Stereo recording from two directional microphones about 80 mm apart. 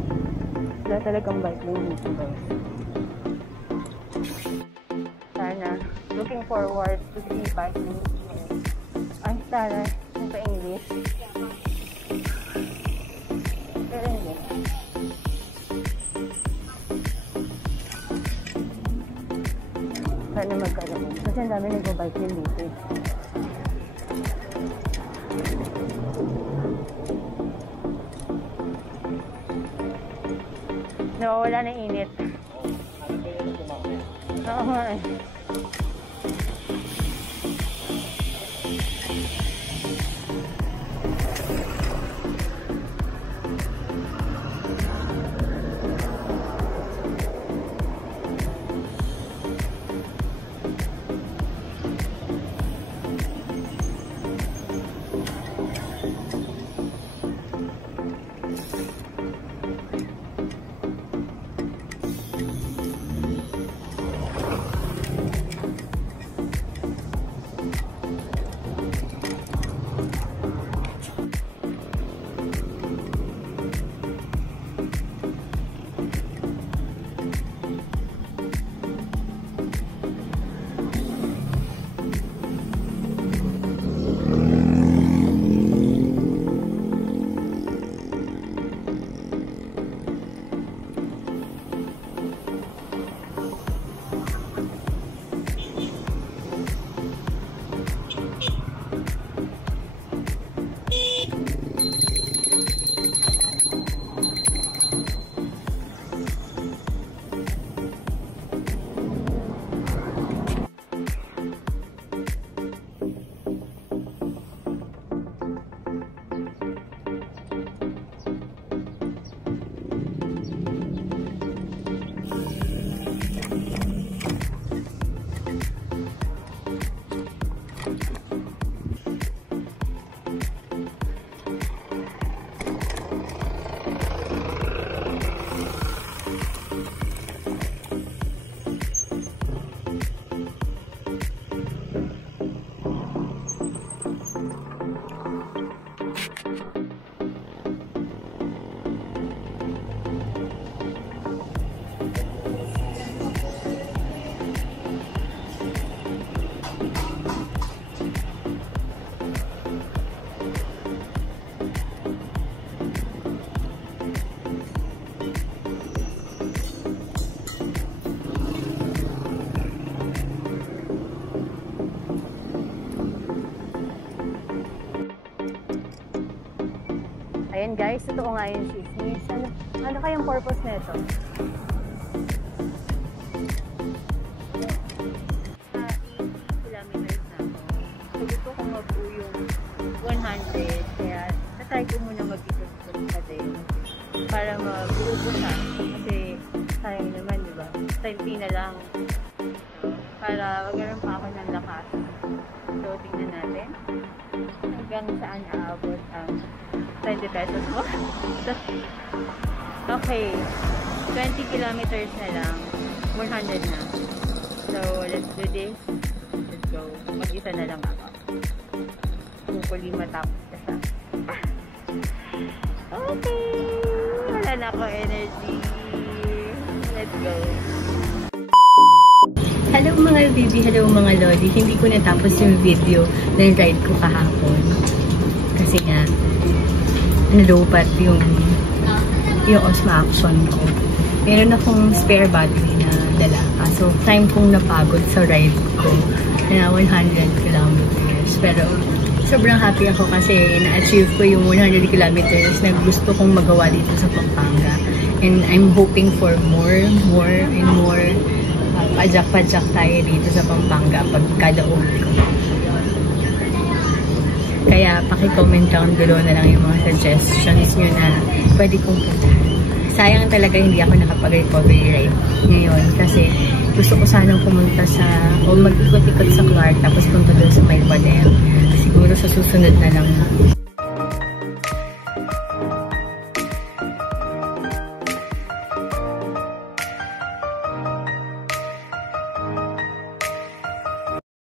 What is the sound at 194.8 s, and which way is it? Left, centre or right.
Music, left.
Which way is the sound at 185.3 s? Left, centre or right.
Centre.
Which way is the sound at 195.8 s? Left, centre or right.
Right.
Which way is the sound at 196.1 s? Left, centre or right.
Centre.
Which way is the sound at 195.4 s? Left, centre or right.
Centre.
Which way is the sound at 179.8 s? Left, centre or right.
Right.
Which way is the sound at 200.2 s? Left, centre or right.
Centre.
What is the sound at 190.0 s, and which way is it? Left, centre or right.
Music, centre.